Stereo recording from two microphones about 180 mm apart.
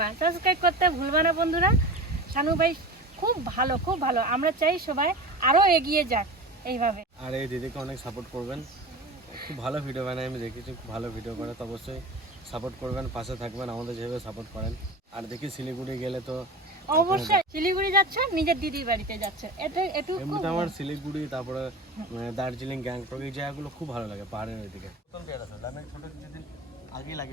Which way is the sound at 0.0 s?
55° right (ahead or behind).